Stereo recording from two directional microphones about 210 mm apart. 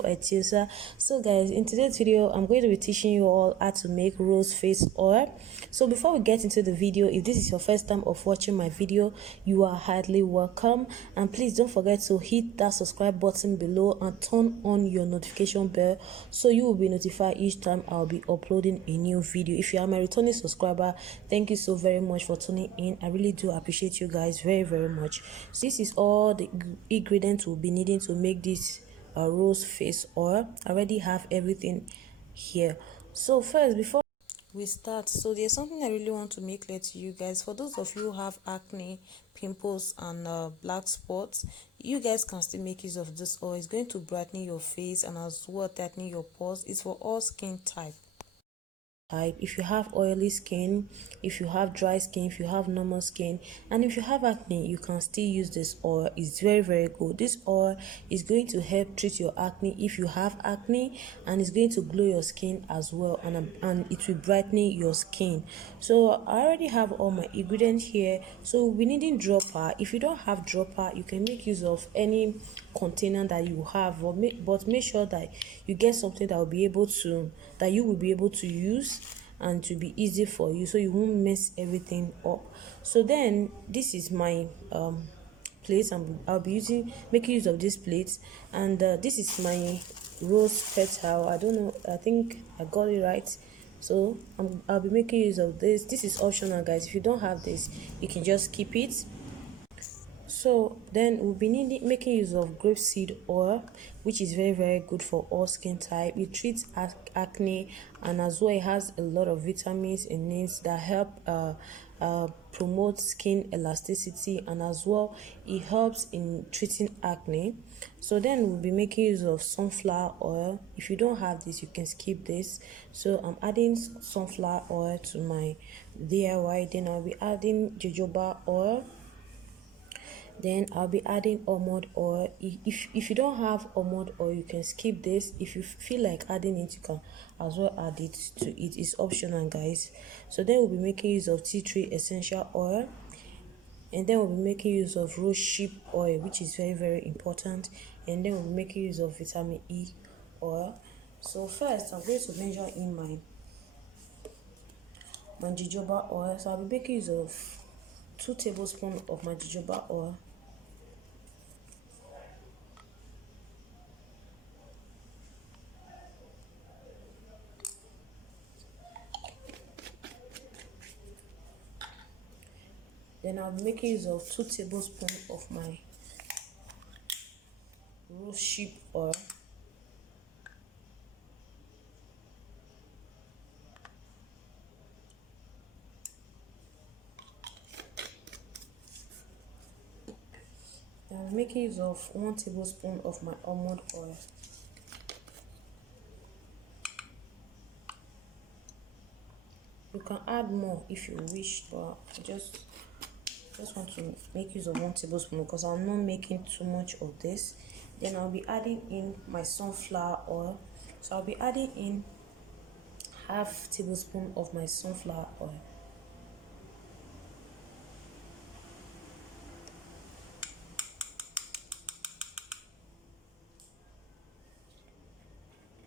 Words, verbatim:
Etiosa. So guys, in today's video I'm going to be teaching you all how to make rose face oil. So before we get into the video, if this is your first time of watching my video, you are highly welcome, and please don't forget to hit that subscribe button below and turn on your notification bell so you will be notified each time I'll be uploading a new video. If you are my returning subscriber, thank you so very much for tuning in. I really do appreciate you guys very very much. So this is all the ingredients we'll be needing to make this a rose face oil. I already have everything here. So first, before we start, so there's something I really want to make clear to you guys. For those of you who have acne, pimples and uh, black spots, you guys can still make use of this oil. It's going to brighten your face and as well tightening your pores. It's for all skin type. Type. If you have oily skin, if you have dry skin, if you have normal skin, and if you have acne, you can still use this oil. It's very very good. This oil is going to help treat your acne if you have acne, and it's going to glow your skin as well, and and it will brighten your skin. So I already have all my ingredients here. So we're needing dropper. If you don't have dropper, you can make use of any container that you have, or make, but make sure that you get something that will be able to that you will be able to use and to be easy for you, so you won't mess everything up. So then this is my um plate. I'm, I'll be using making use of this plate, and uh, this is my rose petal. I don't know, I think I got it right. So I'm, I'll be making use of this. This is optional guys. If you don't have this, you can just keep it. So then we'll be needing making use of grapeseed oil, which is very very good for all skin type. It treats ac acne, and as well it has a lot of vitamins in it that help uh, uh, promote skin elasticity, and as well it helps in treating acne. So then we'll be making use of sunflower oil. If you don't have this, you can skip this. So I'm adding sunflower oil to my D I Y. Then I'll be adding jojoba oil. Then I'll be adding almond oil. If, if you don't have almond oil, you can skip this. If you feel like adding it, you can as well add it to it. It's optional guys. So then we'll be making use of tea tree essential oil, and then we'll be making use of rose sheep oil, which is very very important, and then we'll be making use of vitamin E oil. So first I'm going to measure in my my jojoba oil. So I'll be making use of two tablespoons of my jojoba oil. Then I'll be making use of two tablespoons of my rose sheep oil. I'm making use of one tablespoon of my almond oil. You can add more if you wish, but I just just want to make use of one tablespoon because I'm not making too much of this. Then I'll be adding in my sunflower oil. So I'll be adding in half tablespoon of my sunflower oil.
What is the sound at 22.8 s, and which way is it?
Speech, 45° right (ahead or behind).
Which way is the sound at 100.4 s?
40° right (ahead or behind).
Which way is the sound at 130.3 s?
40° right (ahead or behind).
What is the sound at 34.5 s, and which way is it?
Speech, 20° left (ahead or behind).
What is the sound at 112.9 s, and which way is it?
A woman's voice, 35° right (ahead or behind).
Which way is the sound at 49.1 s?
40° right (ahead or behind).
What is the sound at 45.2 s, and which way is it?
Speech, 20° left (ahead or behind).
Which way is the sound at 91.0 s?
35° right (ahead or behind).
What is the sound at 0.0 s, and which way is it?
Speech, 35° right (ahead or behind).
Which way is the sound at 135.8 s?
40° right (ahead or behind).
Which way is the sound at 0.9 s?
25° right (ahead or behind).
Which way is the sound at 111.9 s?
35° right (ahead or behind).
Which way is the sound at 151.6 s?
50° right (ahead or behind).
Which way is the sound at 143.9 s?
40° right (ahead or behind).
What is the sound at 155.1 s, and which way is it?
A woman's voice, 50° right (ahead or behind).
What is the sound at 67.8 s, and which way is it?
Speech, 40° right (ahead or behind).